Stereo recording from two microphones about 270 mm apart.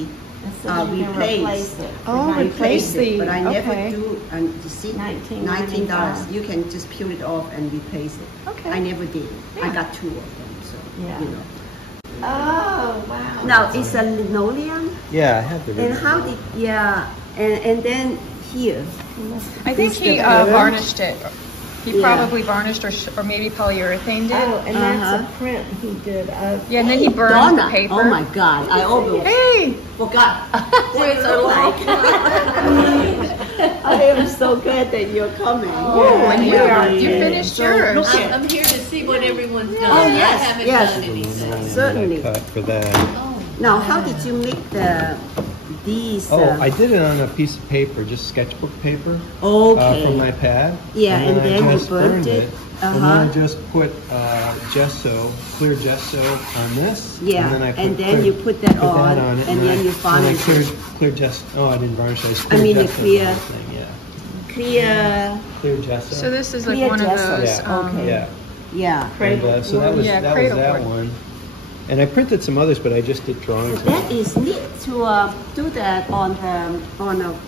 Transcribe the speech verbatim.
So uh, replace it. Oh, replace the. But I never okay. do. Um, you see, nineteen dollars. You can just peel it off and replace it. Okay. I never did. Yeah. I got two of them, so yeah. you know. Oh wow. Now it's a linoleum. Yeah, I have the. And how did? Yeah, and and then here. I think he uh, varnished it. He yeah. probably varnished or, or maybe polyurethane did. Oh, and uh-huh. that's a print he did. Of yeah, and then he burned Donna. the paper. Oh my God, I almost hey. forgot. Words are like. I am so glad that you're coming. Oh, yeah. and you are. You finished so, yours. I'm, I'm here to see what everyone's done. Oh yes, I haven't yes. done anything. Certainly. Cut for that. Oh. Now, how did you make the? These, oh, uh, I did it on a piece of paper, just sketchbook paper. Okay. Uh, from my pad. Yeah, and then, and then I just burned it. it. Uh-huh. And then I just put uh, gesso, clear gesso on this. Yeah. And then, I put and then clear, you put that put on, that on it, and, and then I, you varnish it. Clear, clear gesso. Oh, I didn't varnish. I just clear I mean, gesso. Clear. Thing, yeah. Clear. Clear gesso. So this is like clear one gesso. of those. Yeah. Um, okay. Yeah. Yeah. And, uh, so that was yeah, that was that one. And I printed some others, but I just did drawings. That is neat to uh, do that on the on a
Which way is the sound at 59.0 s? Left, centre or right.
Left.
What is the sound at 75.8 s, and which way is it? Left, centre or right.
A woman's voice, centre.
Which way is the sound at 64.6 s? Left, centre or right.
Centre.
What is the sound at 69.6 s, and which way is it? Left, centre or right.
Speech, left.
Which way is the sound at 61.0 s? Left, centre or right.
Left.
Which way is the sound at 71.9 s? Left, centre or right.
Left.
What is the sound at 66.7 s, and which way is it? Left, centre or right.
Speech, centre.